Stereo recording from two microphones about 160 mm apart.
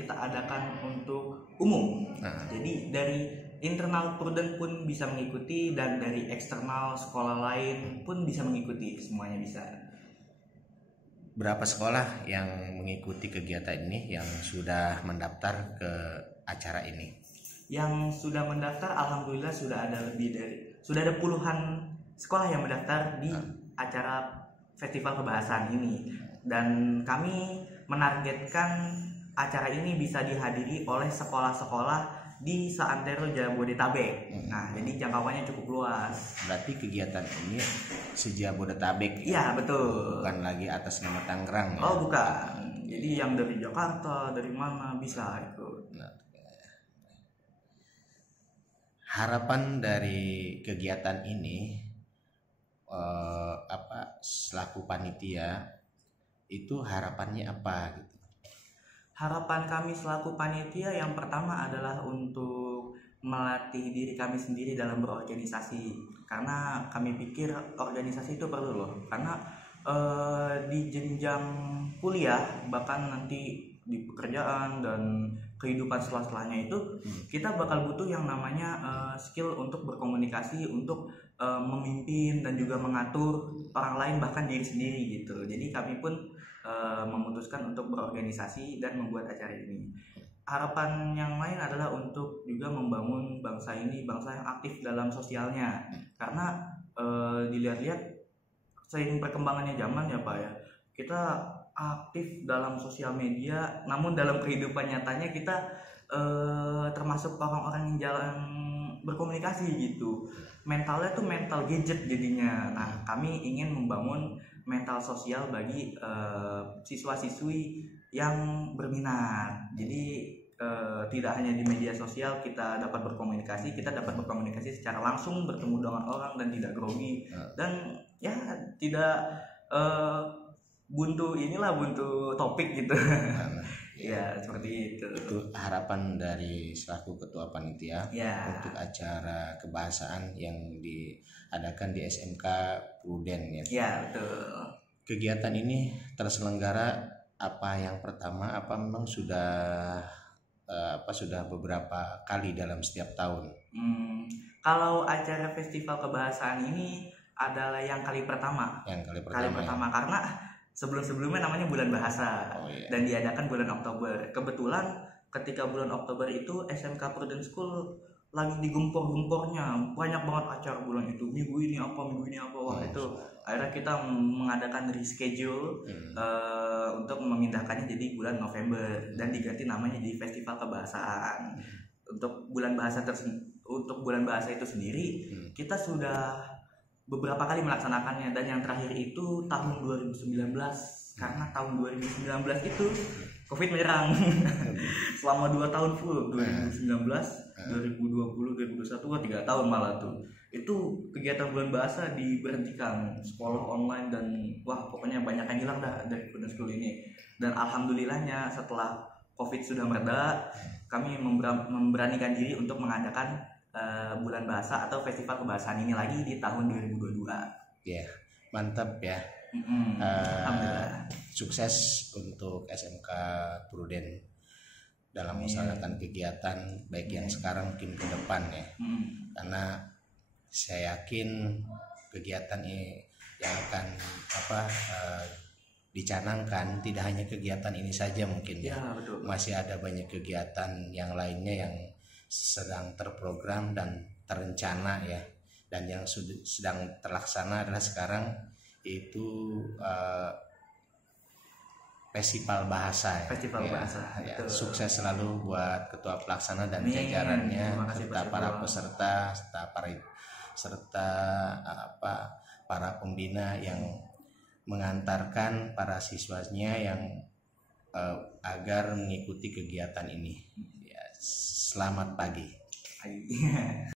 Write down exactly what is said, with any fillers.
kita adakan untuk umum. Nah. Jadi dari internal Pruden pun bisa mengikuti dan dari eksternal sekolah lain pun bisa mengikuti, semuanya bisa. Berapa sekolah yang mengikuti kegiatan ini yang sudah mendaftar ke acara ini? Yang sudah mendaftar alhamdulillah sudah ada lebih dari sudah ada puluhan sekolah yang mendaftar di nah. acara Festival Kebahasaan ini, dan kami menargetkan acara ini bisa dihadiri oleh sekolah-sekolah di seantero Jabodetabek. Hmm. Nah, jadi jangkauannya cukup luas. Berarti kegiatan ini se-Jabodetabek. Iya, betul. Bukan lagi atas nama Tangerang. Ya? Oh, bukan. Jadi yang dari Jakarta, dari mana bisa ikut. Nah, harapan dari kegiatan ini eh, apa selaku panitia itu harapannya apa gitu? Harapan kami selaku panitia yang pertama adalah untuk melatih diri kami sendiri dalam berorganisasi, karena kami pikir organisasi itu perlu loh, karena eh, di jenjang kuliah bahkan nanti di pekerjaan dan kehidupan setelah-setelahnya itu hmm. kita bakal butuh yang namanya uh, skill untuk berkomunikasi, untuk uh, memimpin dan juga mengatur orang lain bahkan diri sendiri gitu. Jadi kami pun uh, memutuskan untuk berorganisasi dan membuat acara ini. Harapan yang lain adalah untuk juga membangun bangsa ini, bangsa yang aktif dalam sosialnya, karena uh, dilihat-lihat seiring perkembangannya zaman ya Pak ya, kita aktif dalam sosial media, namun dalam kehidupan nyatanya kita eh, termasuk orang-orang yang jarang berkomunikasi gitu. Mentalnya tuh mental gadget jadinya. Nah, kami ingin membangun mental sosial bagi eh, siswa-siswi yang berminat. Jadi eh, tidak hanya di media sosial kita dapat berkomunikasi, kita dapat berkomunikasi secara langsung, bertemu dengan orang dan tidak grogi dan ya tidak eh, buntu inilah buntu topik gitu. Nah, ya, ya seperti itu. Itu harapan dari selaku ketua panitia ya. Untuk acara kebahasaan yang diadakan di S M K Pruden ya. Ya betul. Kegiatan ini terselenggara apa yang pertama apa memang sudah apa sudah beberapa kali dalam setiap tahun? Hmm, kalau acara festival kebahasaan ini adalah yang kali pertama. Yang kali pertama. Kali pertama ya. Karena sebelum-sebelumnya namanya bulan bahasa oh, iya. dan diadakan bulan Oktober. Kebetulan ketika bulan Oktober itu S M K Pruden School lagi digempor-gempornya, banyak banget acara bulan itu. Minggu ini apa, minggu ini apa, wah oh, itu. Akhirnya kita mengadakan reschedule hmm. uh, untuk memindahkannya jadi bulan November dan diganti namanya jadi Festival Kebahasaan. Hmm. Untuk bulan bahasa tersen- untuk bulan bahasa itu sendiri hmm. kita sudah beberapa kali melaksanakannya, dan yang terakhir itu tahun dua ribu sembilan belas, karena tahun dua ribu sembilan belas itu Covid menyerang selama dua tahun full, dua ribu sembilan belas, dua ribu dua puluh, dua ribu dua puluh satu, tiga tahun malah tuh. Itu kegiatan bulan bahasa diberhentikan, sekolah online, dan wah pokoknya banyak yang hilang dah dari Pruden School ini. Dan alhamdulillahnya setelah Covid sudah mereda, kami memberanikan diri untuk mengadakan Uh, bulan bahasa atau festival kebahasaan ini lagi di tahun dua ribu dua puluh dua. Ya, yeah, mantap ya. Mm-hmm. Uh, Alhamdulillah. Sukses untuk S M K Pruden dalam melaksanakan kegiatan baik yang sekarang mungkin ke depan ya. Mm. Karena saya yakin kegiatan ini yang akan apa uh, dicanangkan tidak hanya kegiatan ini saja mungkin ya. Ya betul. Masih ada banyak kegiatan yang lainnya yang sedang terprogram dan terencana ya, dan yang sudah sedang terlaksana adalah sekarang itu uh, festival bahasa ya. Festival ya, bahasa ya, sukses selalu buat ketua pelaksana dan Amin. Jajarannya serta para peserta serta para serta apa para pembina yang mengantarkan para siswanya yang uh, agar mengikuti kegiatan ini. Selamat pagi.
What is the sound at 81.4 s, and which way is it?
Speech, 5° right (ahead or behind).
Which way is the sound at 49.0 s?
5° right (ahead or behind).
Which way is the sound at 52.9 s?
Centre (ahead or behind).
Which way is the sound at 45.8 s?
10° right (ahead or behind).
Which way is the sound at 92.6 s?
Centre (ahead or behind).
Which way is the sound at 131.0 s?
Centre (ahead or behind).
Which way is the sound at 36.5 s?
10° right (ahead or behind).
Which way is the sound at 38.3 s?
10° right (ahead or behind).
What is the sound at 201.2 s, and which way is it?
A man's voice, 5° right (ahead or behind).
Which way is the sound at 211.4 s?
Centre (ahead or behind).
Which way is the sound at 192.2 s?
Centre (ahead or behind).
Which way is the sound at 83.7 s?
5° right (ahead or behind).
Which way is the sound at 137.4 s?
5° right (ahead or behind).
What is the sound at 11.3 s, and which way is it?
Speech, 10° right (ahead or behind).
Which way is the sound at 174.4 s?
5° right (ahead or behind).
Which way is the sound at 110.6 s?
Centre (ahead or behind).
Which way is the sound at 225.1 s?
5° right (ahead or behind).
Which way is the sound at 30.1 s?
Centre (ahead or behind).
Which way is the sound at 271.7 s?
Centre (ahead or behind).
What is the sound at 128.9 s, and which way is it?
A man's voice, centre (ahead or behind).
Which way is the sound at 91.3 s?
5° right (ahead or behind).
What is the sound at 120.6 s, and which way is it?
A man's voice, 5° right (ahead or behind).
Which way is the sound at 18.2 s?
10° right (ahead or behind).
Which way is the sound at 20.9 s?
10° right (ahead or behind).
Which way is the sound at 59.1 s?
Centre (ahead or behind).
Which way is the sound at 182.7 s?
Centre (ahead or behind).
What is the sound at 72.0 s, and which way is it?
Speech, centre (ahead or behind).